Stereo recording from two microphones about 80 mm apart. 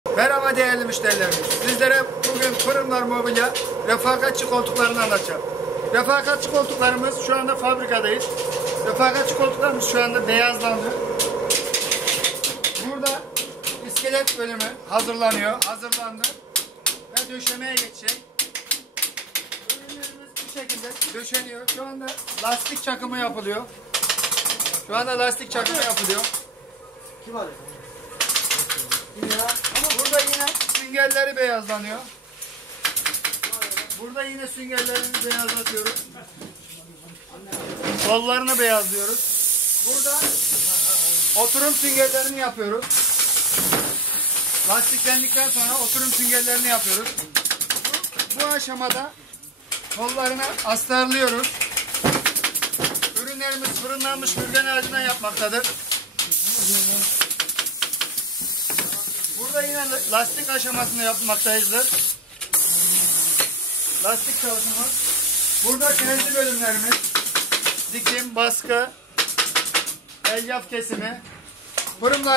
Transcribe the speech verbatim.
Merhaba değerli müşterilerimiz. Sizlere bugün Fırınlar Mobilya refakatçi koltuklarını anlatacağım. Refakatçi koltuklarımız şu anda fabrikadayız. Refakatçi koltuklarımız şu anda beyazlandı. Burada iskelet bölümü hazırlanıyor. Hazırlandı. Ve döşemeye geçecek. Ürünlerimiz bu şekilde döşeniyor. Şu anda lastik çakımı yapılıyor. Şu anda lastik çakımı yapılıyor. Kim arıyor? Burada yine süngerleri beyazlanıyor. Burada yine süngerlerini beyazlatıyoruz. Kollarını beyazlıyoruz. Burada oturum süngerlerini yapıyoruz. Lastiklendikten sonra oturum süngerlerini yapıyoruz. Bu aşamada kollarını astarlıyoruz. Ürünlerimiz fırınlanmış gürgen ağacından yapmaktadır. Burada yine lastik aşamasını yapmaktayızdır. Lastik çalışımı. Burada kendi bölümlerimiz. Dikim, baskı, elyaf kesimi. Fırınlar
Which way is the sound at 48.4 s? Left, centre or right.
Right.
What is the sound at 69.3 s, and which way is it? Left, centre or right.
Music, centre.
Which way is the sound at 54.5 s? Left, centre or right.
Centre.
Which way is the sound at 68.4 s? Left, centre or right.
Centre.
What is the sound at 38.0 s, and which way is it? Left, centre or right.
Speech, centre.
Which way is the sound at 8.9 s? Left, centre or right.
Centre.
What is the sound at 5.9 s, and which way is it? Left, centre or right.
A man's voice, centre.